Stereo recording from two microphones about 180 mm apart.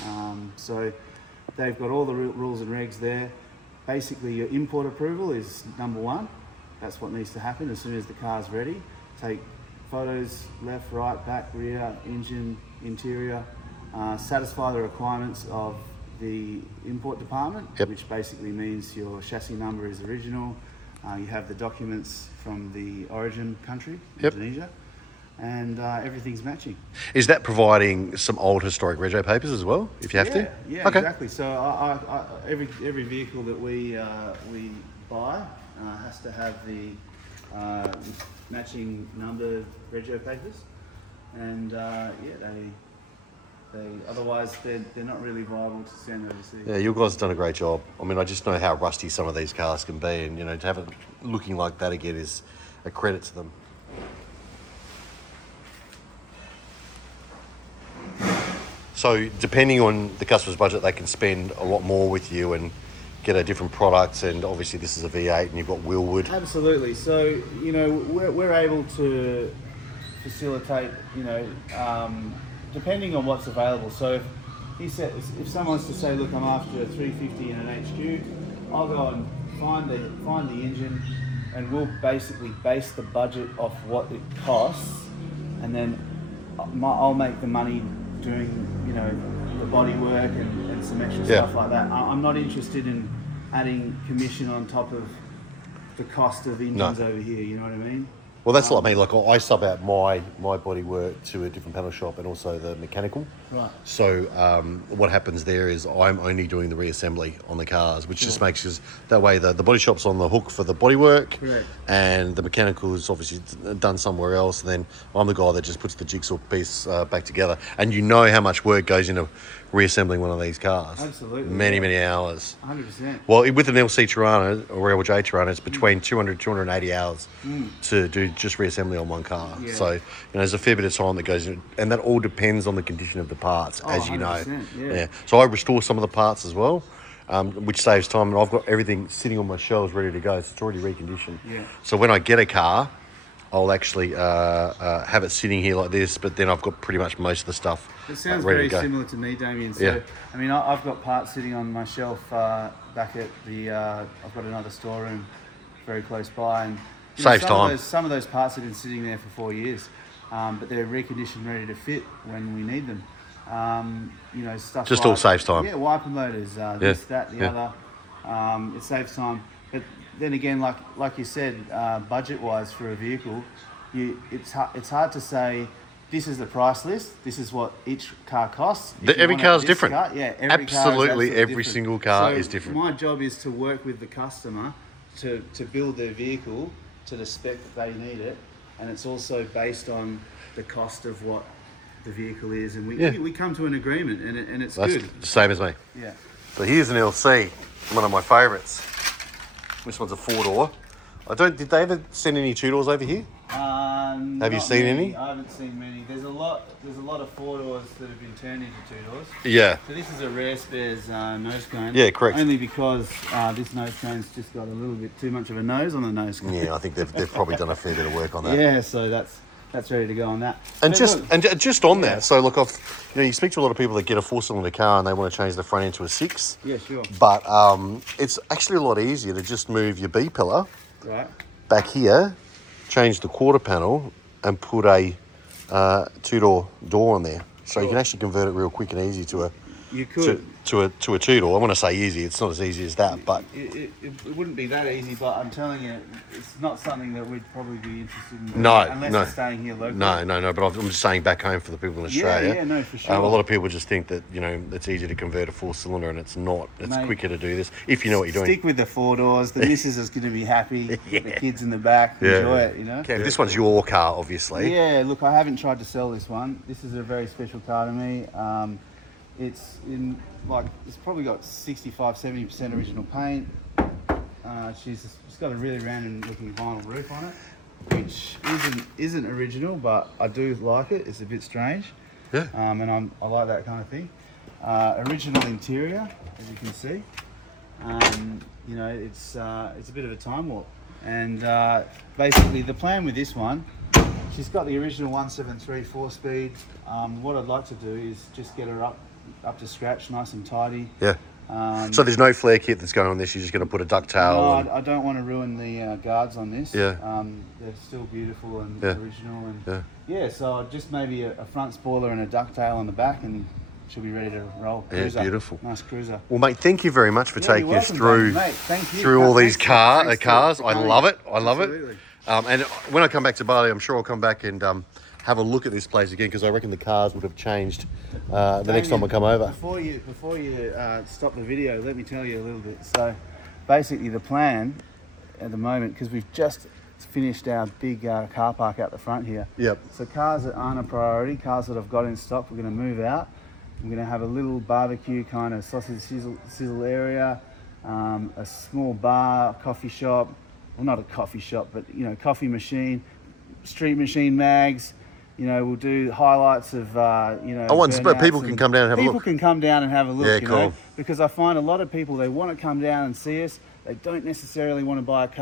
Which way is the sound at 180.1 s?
20° left (ahead or behind).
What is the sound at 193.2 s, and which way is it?
Speech, 65° left (ahead or behind).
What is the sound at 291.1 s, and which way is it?
Speech, 65° right (ahead or behind).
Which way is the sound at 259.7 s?
35° right (ahead or behind).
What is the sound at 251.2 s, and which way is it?
Speech, 5° right (ahead or behind).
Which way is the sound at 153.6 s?
20° left (ahead or behind).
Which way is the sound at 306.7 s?
10° right (ahead or behind).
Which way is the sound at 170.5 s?
25° left (ahead or behind).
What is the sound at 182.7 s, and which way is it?
Speech, 60° left (ahead or behind).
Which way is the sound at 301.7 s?
15° right (ahead or behind).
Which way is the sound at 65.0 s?
10° right (ahead or behind).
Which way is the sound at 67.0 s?
45° left (ahead or behind).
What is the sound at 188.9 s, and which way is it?
Speech, 45° left (ahead or behind).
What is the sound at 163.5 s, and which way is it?
Speech, 20° left (ahead or behind).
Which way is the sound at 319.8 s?
Centre (ahead or behind).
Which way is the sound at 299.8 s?
50° right (ahead or behind).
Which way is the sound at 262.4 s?
35° right (ahead or behind).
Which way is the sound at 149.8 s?
Centre (ahead or behind).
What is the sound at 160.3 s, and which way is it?
Speech, 25° left (ahead or behind).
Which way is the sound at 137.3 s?
Centre (ahead or behind).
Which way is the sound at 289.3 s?
25° right (ahead or behind).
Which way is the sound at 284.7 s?
45° right (ahead or behind).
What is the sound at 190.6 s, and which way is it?
Speech, 65° left (ahead or behind).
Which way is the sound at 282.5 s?
65° right (ahead or behind).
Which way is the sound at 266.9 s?
15° right (ahead or behind).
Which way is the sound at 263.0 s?
10° right (ahead or behind).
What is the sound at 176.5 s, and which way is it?
Speech, 25° left (ahead or behind).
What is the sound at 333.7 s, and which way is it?
Speech, 5° right (ahead or behind).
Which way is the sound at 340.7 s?
5° right (ahead or behind).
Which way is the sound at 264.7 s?
45° right (ahead or behind).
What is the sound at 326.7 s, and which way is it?
Speech, 15° right (ahead or behind).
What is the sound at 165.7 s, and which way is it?
Speech, 25° left (ahead or behind).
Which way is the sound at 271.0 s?
50° right (ahead or behind).